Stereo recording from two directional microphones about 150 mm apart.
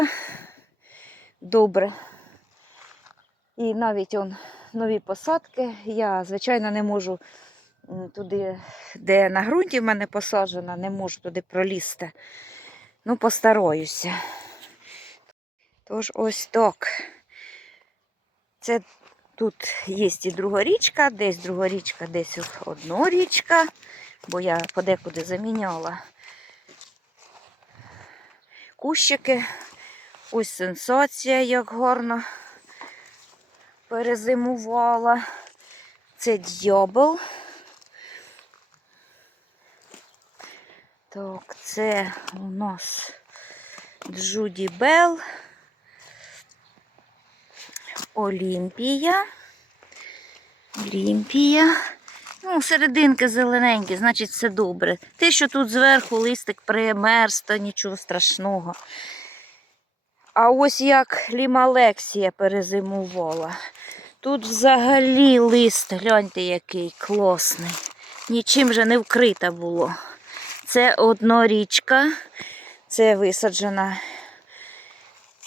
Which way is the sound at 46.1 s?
Centre (ahead or behind).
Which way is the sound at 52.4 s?
Centre (ahead or behind).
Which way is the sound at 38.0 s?
25° left (ahead or behind).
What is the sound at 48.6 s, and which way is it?
Speech, 10° left (ahead or behind).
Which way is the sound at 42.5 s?
15° left (ahead or behind).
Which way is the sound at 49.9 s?
30° left (ahead or behind).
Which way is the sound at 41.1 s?
20° left (ahead or behind).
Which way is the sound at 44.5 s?
5° left (ahead or behind).